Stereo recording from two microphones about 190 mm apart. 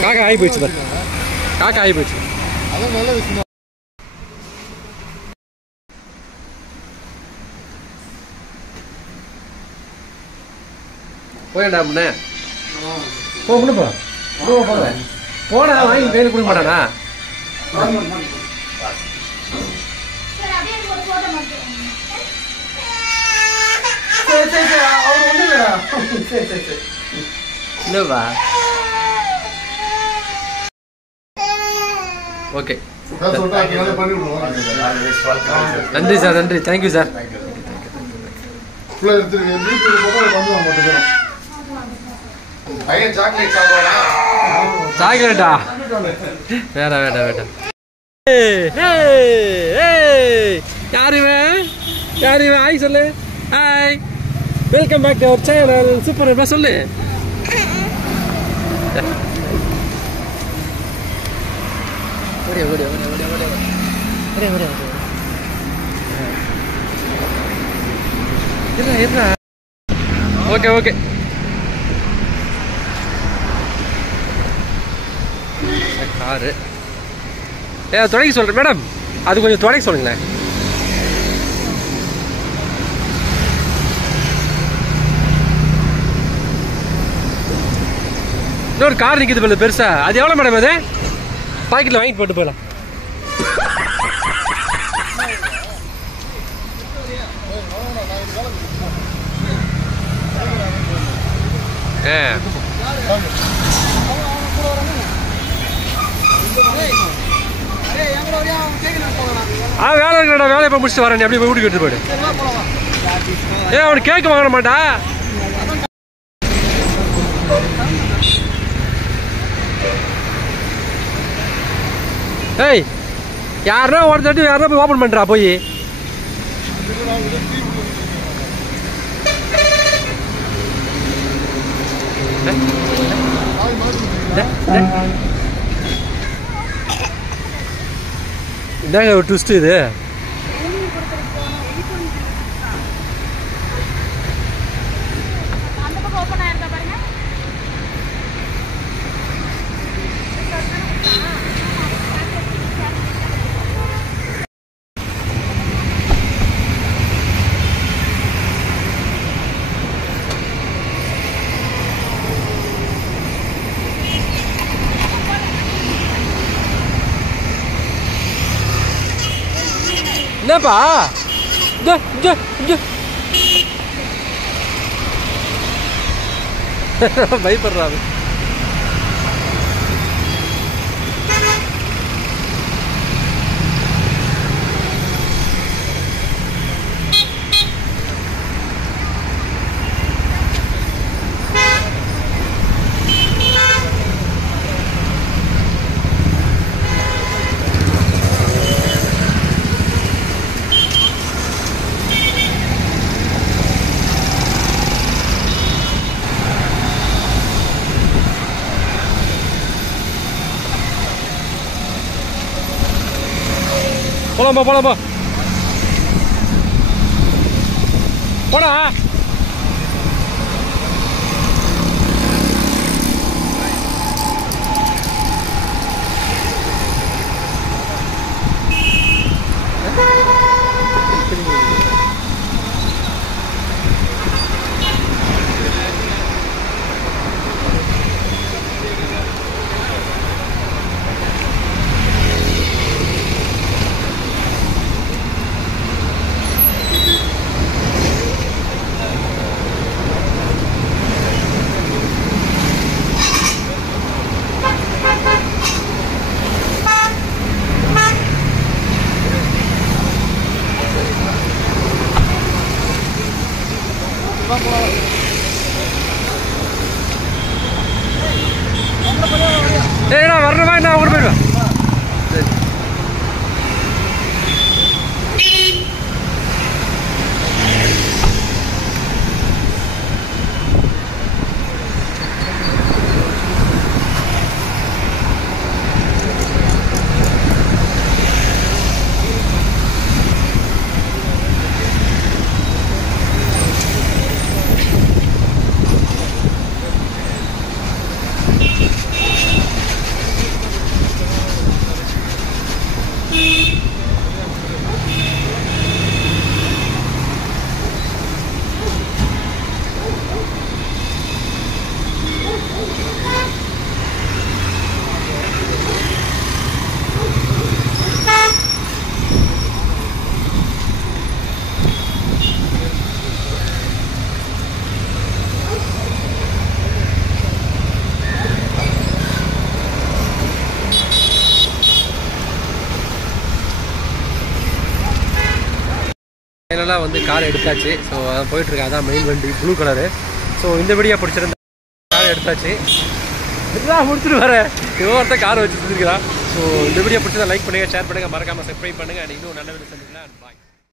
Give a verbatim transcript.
காக்கா ஆகி போயிடுச்சு காக்கா ஆகி போயிடுச்சு அதான் நல்ல விஷயம் போயடா முன்னே போ கொடுப்பா போ போறேன் போடா வாங்கி கையில கொடுக்க மாட்டானா சரி அப்படியே ஒரு போட்டோ மாட்டேன் சரி சரி அவர் ஒண்ணுடா சரி சரி சரி இல்லவா ஓகே சார் சொல்றா நீங்க பண்ணி விடுங்க நன்றி சார் நன்றி थैंक यू சார் ஃபுல்லா எடுத்துங்க வீட்டுக்கு போக வந்து மட்டும் பையன் சாக்லேட் சாப்பிடுறா சாக்லேட்டா வேற வேற வேற ஏய் ஏய் ஏய் யார் இவன் யார் இவன் ஹாய் சொல்லு hi welcome back to our channel super பா சொல்லு ஓடி ஓடி ஓடி ஓடி ஓடி ஓடி ஓடி என்ன என்ன ஓகே ஓகே காரு ஏ தொடங்கி சொல்கிறேன் மேடம் அது கொஞ்சம் தொடங்கி சொல்லுங்களேன் இன்னொரு கார் நிற்கிது போல பெருசா அது எவ்வளோ மேடம் அது பாக்கெட்டில் வாங்கிட்டு போட்டு போகலாம் ஏ ஆ வேலை இருக்கா வேலையை போய் முடிச்சுட்டு வரேன் அப்படியே போய் வீட்டுக்கு எடுத்து போயிடு ஏ அவனுக்கு கேக்கு வாங்க மாட்டா ஏய் யாருன்னா ஒரு தட்டி யாருன்னா போய் ஓப்பன் பண்ணுறா போய் இதாங்க ஒரு ட்விஸ்ட் இது என்னப்பா இங்க இங்க இங்க பயப்படுறாரு போலாமா போலாமா போடா. ஏடா வரணுமா என்ன ஊர் போயிடுவேன். ஃபைனலாக வந்து கார் எடுத்தாச்சு. ஸோ அதான் போயிட்டுருக்கேன். அதான் மெயின் வண்டி ப்ளூ கலரு. ஸோ இந்த படியாக பிடிச்சிருந்த கார் எடுத்தாச்சு. இதுதான் முடிச்சுட்டு வரேன். ஒருத்தர் காரை வச்சு சுற்றிருக்கிறான். ஸோ இந்த வீடியோ பிடிச்சதை லைக் பண்ணுங்கள், ஷேர் பண்ணுங்கள், மறக்காமல் சப்ஸ்கிரைப் பண்ணுங்கள். அண்ட் இன்னும் நல்ல வீடியோ சந்திக்கலாம். பாய்.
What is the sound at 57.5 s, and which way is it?
Vehicle, 35° right (ahead or behind).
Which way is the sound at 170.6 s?
5° right (ahead or behind).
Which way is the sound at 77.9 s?
5° left (ahead or behind).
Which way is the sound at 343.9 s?
10° left (ahead or behind).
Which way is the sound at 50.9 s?
55° right (ahead or behind).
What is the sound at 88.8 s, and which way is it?
Speech, 5° left (ahead or behind).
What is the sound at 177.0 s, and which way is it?
Speech, 15° left (ahead or behind).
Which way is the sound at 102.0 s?
Centre (ahead or behind).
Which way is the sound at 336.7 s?
5° left (ahead or behind).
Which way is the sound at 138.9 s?
10° right (ahead or behind).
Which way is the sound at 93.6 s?
Centre (ahead or behind).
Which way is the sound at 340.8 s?
5° left (ahead or behind).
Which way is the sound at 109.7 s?
10° left (ahead or behind).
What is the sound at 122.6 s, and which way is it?
Speech, 5° right (ahead or behind).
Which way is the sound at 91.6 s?
25° left (ahead or behind).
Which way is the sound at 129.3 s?
60° left (ahead or behind).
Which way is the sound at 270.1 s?
5° left (ahead or behind).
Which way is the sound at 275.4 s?
35° right (ahead or behind).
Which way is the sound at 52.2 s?
60° right (ahead or behind).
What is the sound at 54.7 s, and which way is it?
Speech, 40° right (ahead or behind).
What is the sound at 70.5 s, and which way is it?
Speech, centre (ahead or behind).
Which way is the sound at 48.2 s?
5° left (ahead or behind).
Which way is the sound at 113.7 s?
Centre (ahead or behind).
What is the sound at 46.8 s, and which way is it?
Speech, centre (ahead or behind).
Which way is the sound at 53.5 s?
60° right (ahead or behind).